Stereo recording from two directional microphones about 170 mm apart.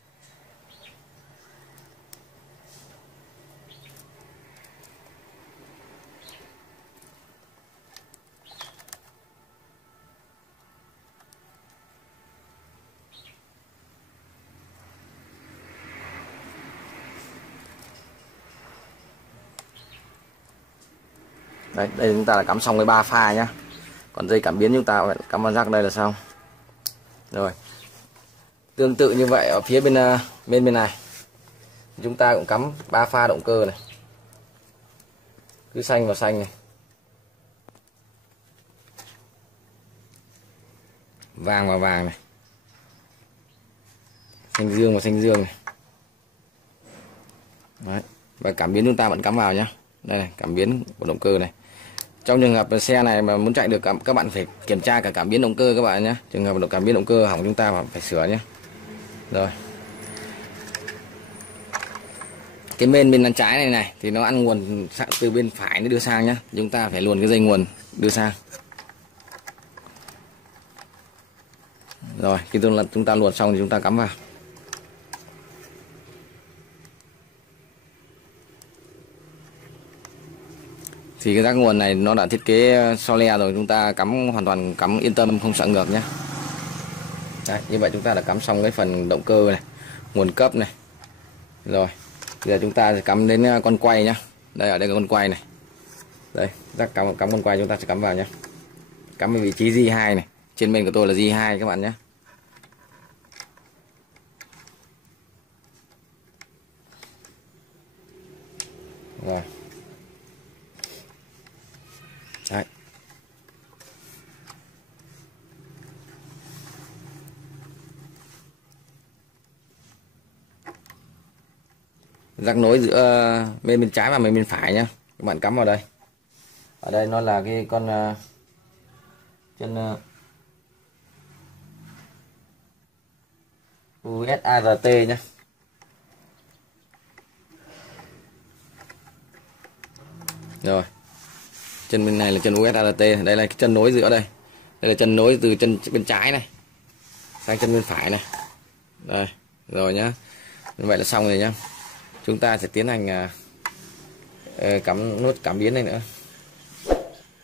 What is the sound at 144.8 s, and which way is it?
Speech, 50° left (ahead or behind).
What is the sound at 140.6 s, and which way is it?
Speech, 80° left.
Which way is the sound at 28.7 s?
25° left (ahead or behind).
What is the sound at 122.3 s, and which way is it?
Speech, 65° left (ahead or behind).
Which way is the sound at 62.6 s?
70° left (ahead or behind).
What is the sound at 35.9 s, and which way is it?
Speech, 30° left (ahead or behind).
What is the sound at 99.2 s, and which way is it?
Speech, 65° left (ahead or behind).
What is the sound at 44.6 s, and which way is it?
Speech, 50° left (ahead or behind).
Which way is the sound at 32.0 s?
30° left (ahead or behind).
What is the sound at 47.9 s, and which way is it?
A man's voice, 60° left (ahead or behind).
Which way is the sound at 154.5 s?
70° left (ahead or behind).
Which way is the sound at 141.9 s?
60° left (ahead or behind).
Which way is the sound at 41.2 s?
60° left (ahead or behind).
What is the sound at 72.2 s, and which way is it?
Speech, 75° left (ahead or behind).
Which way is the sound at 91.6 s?
65° left (ahead or behind).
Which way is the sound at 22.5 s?
25° left (ahead or behind).